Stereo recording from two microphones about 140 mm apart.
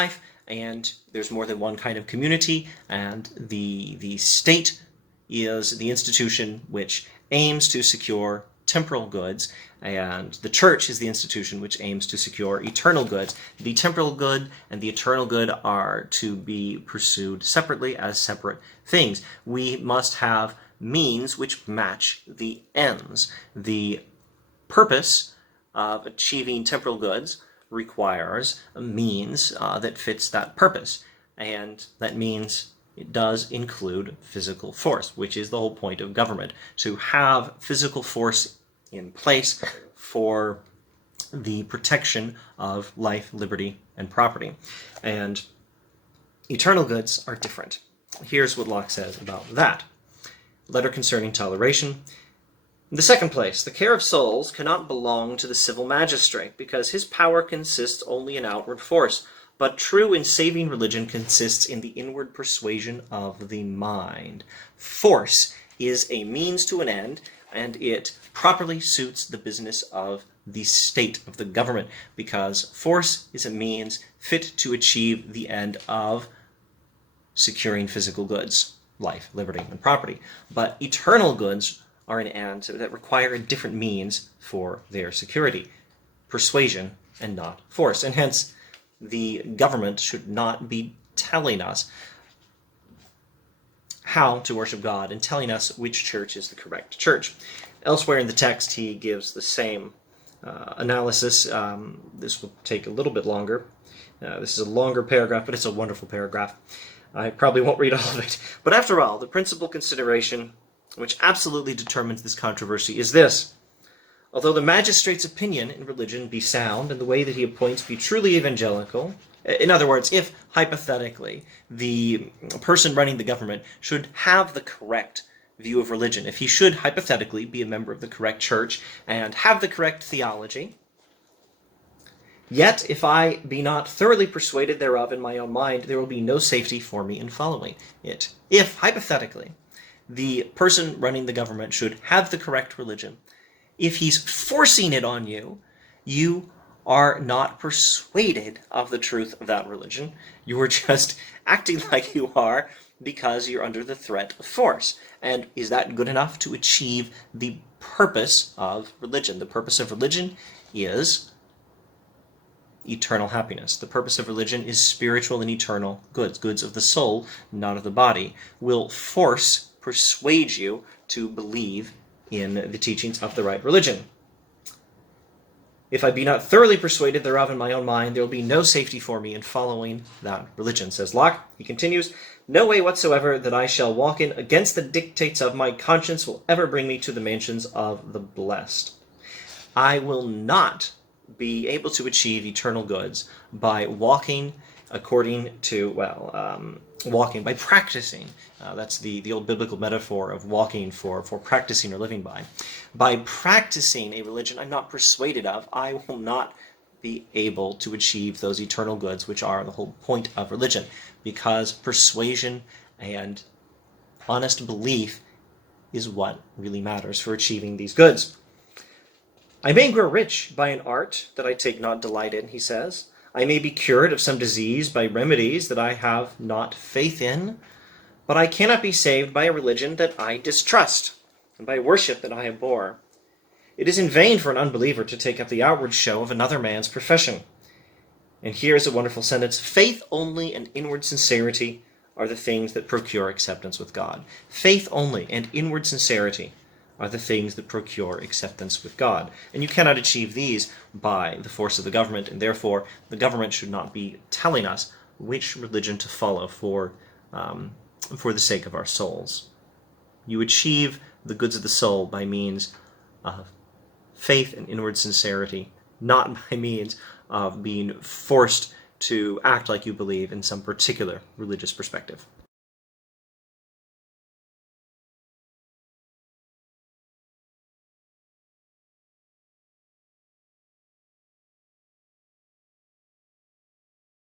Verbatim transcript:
life, and there's more than one kind of community, and the, the state is the institution which aims to secure temporal goods, and the church is the institution which aims to secure eternal goods. The temporal good and the eternal good are to be pursued separately as separate things. We must have means which match the ends. The purpose of achieving temporal goods requires a means uh, that fits that purpose, and that means it does include physical force, which is the whole point of government, to have physical force in place for the protection of life, liberty, and property. And eternal goods are different. Here's what Locke says about that. Letter concerning toleration. In the second place, the care of souls cannot belong to the civil magistrate, because his power consists only in outward force, but true and saving religion consists in the inward persuasion of the mind. Force is a means to an end, and it properly suits the business of the state, of the government, because force is a means fit to achieve the end of securing physical goods, life, liberty, and property. But eternal goods are an end that require a different means for their security, persuasion and not force. And hence, the government should not be telling us how to worship God and telling us which church is the correct church. Elsewhere in the text, he gives the same uh, analysis. Um, this will take a little bit longer. Uh, this is a longer paragraph, but it's a wonderful paragraph. I probably won't read all of it. But after all, the principal consideration which absolutely determines this controversy is this. Although the magistrate's opinion in religion be sound, and the way that he appoints be truly evangelical, in other words, if, hypothetically, the person running the government should have the correct view of religion, if he should, hypothetically, be a member of the correct church and have the correct theology, yet, if I be not thoroughly persuaded thereof in my own mind, there will be no safety for me in following it. If, hypothetically, the person running the government should have the correct religion, if he's forcing it on you, you are not persuaded of the truth of that religion. You are just acting like you are because you're under the threat of force. And is that good enough to achieve the purpose of religion? The purpose of religion is eternal happiness. The purpose of religion is spiritual and eternal goods, goods of the soul, not of the body. Will force persuade you to believe in the teachings of the right religion? If I be not thoroughly persuaded thereof in my own mind, there will be no safety for me in following that religion, says Locke. He continues, no way whatsoever that I shall walk in against the dictates of my conscience will ever bring me to the mansions of the blessed. I will not be able to achieve eternal goods by walking according to, well, um, walking, by practicing. Uh, that's the, the old biblical metaphor of walking for, for practicing or living by. By practicing a religion I'm not persuaded of, I will not be able to achieve those eternal goods, which are the whole point of religion, because persuasion and honest belief is what really matters for achieving these goods. I may grow rich by an art that I take not delight in, he says. I may be cured of some disease by remedies that I have not faith in, but I cannot be saved by a religion that I distrust, and by worship that I abhor. It is in vain for an unbeliever to take up the outward show of another man's profession. And here is a wonderful sentence. Faith only and inward sincerity are the things that procure acceptance with God. Faith only and inward sincerity are the things that procure acceptance with God. And you cannot achieve these by the force of the government, and therefore the government should not be telling us which religion to follow for, um, for the sake of our souls. You achieve the goods of the soul by means of faith and inward sincerity, not by means of being forced to act like you believe in some particular religious perspective.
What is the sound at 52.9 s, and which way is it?
Speech, 15° left (ahead or behind).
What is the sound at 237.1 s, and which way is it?
Speech, 15° left (ahead or behind).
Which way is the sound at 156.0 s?
25° left (ahead or behind).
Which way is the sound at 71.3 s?
15° left (ahead or behind).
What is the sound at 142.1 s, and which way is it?
Speech, 15° left (ahead or behind).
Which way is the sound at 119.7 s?
25° left (ahead or behind).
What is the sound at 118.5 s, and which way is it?
Speech, 15° left (ahead or behind).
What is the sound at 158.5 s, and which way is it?
Speech, 20° left (ahead or behind).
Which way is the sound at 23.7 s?
15° left (ahead or behind).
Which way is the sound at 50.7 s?
15° left (ahead or behind).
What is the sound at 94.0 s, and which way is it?
Speech, 20° left (ahead or behind).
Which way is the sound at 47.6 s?
15° left (ahead or behind).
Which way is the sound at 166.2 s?
15° left (ahead or behind).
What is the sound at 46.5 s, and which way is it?
Speech, 15° left (ahead or behind).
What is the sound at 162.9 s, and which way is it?
Speech, 15° left (ahead or behind).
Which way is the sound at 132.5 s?
15° left (ahead or behind).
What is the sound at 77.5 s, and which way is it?
Speech, 10° left (ahead or behind).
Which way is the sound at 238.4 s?
15° left (ahead or behind).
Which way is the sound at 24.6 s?
15° left (ahead or behind).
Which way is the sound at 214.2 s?
15° left (ahead or behind).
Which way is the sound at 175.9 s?
15° left (ahead or behind).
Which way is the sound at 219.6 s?
15° left (ahead or behind).